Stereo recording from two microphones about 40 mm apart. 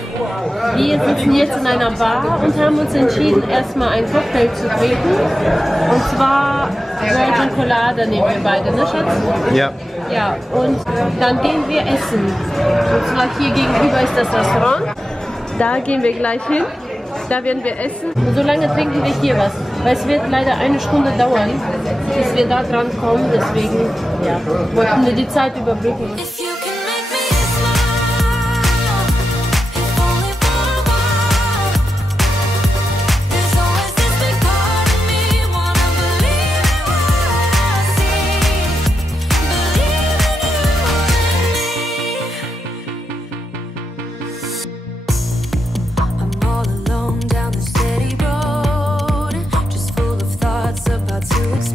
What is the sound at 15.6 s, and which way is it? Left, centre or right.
A woman's voice, left.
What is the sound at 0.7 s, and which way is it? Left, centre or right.
A woman's voice, centre.